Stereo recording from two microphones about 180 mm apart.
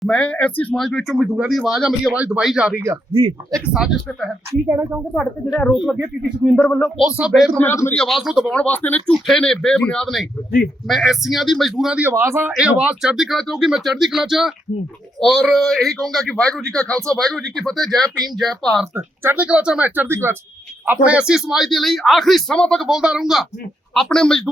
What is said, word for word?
मैं ਐਸਸੀ ਸਮਾਜ ਦੇ ਵਿੱਚੋਂ ਮਜ਼ਦੂਰਾਂ ਦੀ ਆਵਾਜ਼ ਆ, ਮੇਰੀ ਆਵਾਜ਼ ਦਬਾਈ ਜਾ ਰਹੀ ਆ ਜੀ ਇੱਕ ਸਾਜ਼ਿਸ਼ ਦੇ ਤਹਿਤ। ਕੀ ਕਹਿਣਾ ਚਾਹੋਗੇ ਤੁਹਾਡੇ ਤੇ ਜਿਹੜੇ ਆਰੋਪ ਲੱਗੇ ਪੀਪੀ ਸੁਖਵਿੰਦਰ ਵੱਲੋਂ? ਉਹ ਸਭ ਬੇਬੁਨਿਆਦ ਮੇਰੀ ਆਵਾਜ਼ ਨੂੰ ਦਬਾਉਣ ਵਾਸਤੇ ਨੇ, ਝੂਠੇ ਨੇ, ਬੇਬੁਨਿਆਦ ਨੇ ਜੀ। ਮੈਂ ਐਸਸੀਆਂ ਦੀ ਮਜ਼ਦੂਰਾਂ ਦੀ ਆਵਾਜ਼ ਆ, ਇਹ ਆਵਾਜ਼ ਚੜ੍ਹਦੀ ਕਲਾ ਚ ਹੋਊਗੀ, ਮੈਂ ਚੜ੍ਹਦੀ ਕਲਾ ਚ ਔਰ ਇਹੀ ਕਹੂੰਗਾ ਕਿ ਵਾਹਿਗੁਰੂ ਜੀ ਕਾ ਖਾਲਸਾ ਵਾਹਿਗੁਰੂ ਜੀ ਕੀ ਫਤਿਹ, ਜੈ ਭੀਮ ਜੈ ਭਾਰਤ। ਚੜ੍ਹਦੀ ਕਲਾ ਚ ਮੈਂ ਚੜ੍ਹਦੀ ਕਲਾ ਚ ਆਪਣੇ ਐਸਸੀ ਸਮਾਜ ਦੇ ਲਈ ਆਖਰੀ ਸਮਾਂ ਤੱਕ ਬੋਲਦਾ ਰਹੂੰਗਾ। ਆਪਣੇ ਮਜ਼ਦੂਰ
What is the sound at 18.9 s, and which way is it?
A man's voice, 15° right (ahead or behind).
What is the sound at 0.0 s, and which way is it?
Speech, 5° left (ahead or behind).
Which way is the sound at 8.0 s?
Centre (ahead or behind).